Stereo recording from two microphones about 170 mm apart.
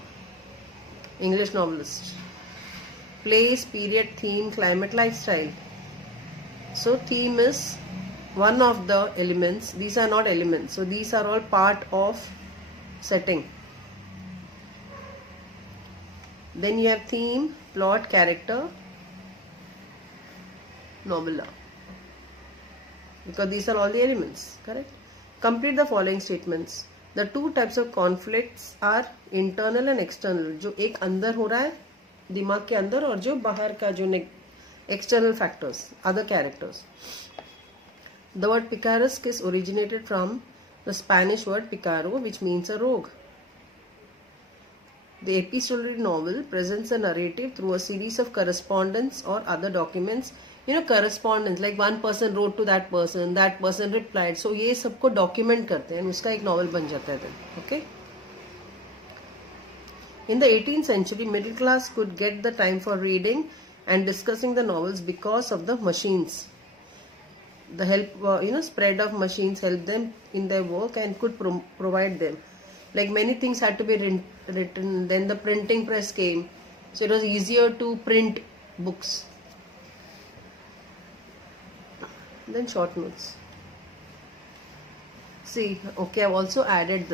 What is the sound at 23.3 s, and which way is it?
Speech, 25° right (ahead or behind).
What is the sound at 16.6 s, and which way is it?
A woman's voice, 20° right (ahead or behind).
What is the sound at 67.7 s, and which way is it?
Speech, 20° right (ahead or behind).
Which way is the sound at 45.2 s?
25° right (ahead or behind).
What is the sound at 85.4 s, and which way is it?
Speech, 20° right (ahead or behind).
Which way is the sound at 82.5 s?
20° right (ahead or behind).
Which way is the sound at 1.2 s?
20° right (ahead or behind).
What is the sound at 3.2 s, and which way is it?
A woman's voice, 25° right (ahead or behind).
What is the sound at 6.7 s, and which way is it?
A woman's voice, 20° right (ahead or behind).